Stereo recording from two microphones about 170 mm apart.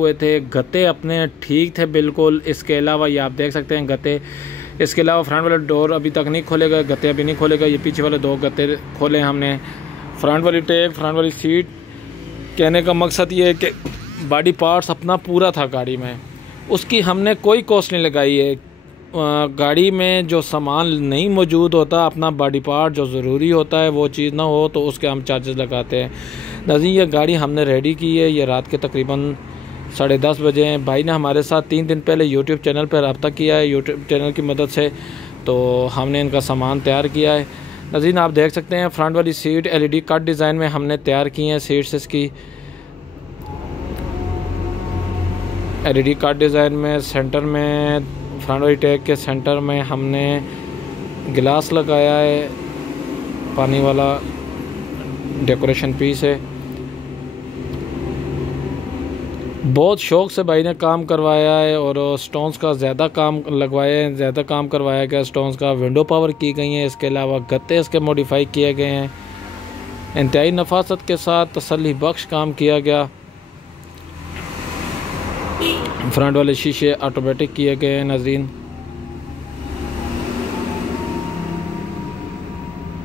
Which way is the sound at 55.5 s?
5° left (ahead or behind).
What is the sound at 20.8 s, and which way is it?
A man's voice, 10° left (ahead or behind).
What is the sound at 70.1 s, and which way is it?
Speech, 5° left (ahead or behind).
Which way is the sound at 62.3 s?
Centre (ahead or behind).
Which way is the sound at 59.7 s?
Centre (ahead or behind).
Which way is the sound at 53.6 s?
5° left (ahead or behind).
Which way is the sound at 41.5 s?
5° left (ahead or behind).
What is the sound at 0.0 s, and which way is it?
Speech, 15° left (ahead or behind).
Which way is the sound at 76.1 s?
5° left (ahead or behind).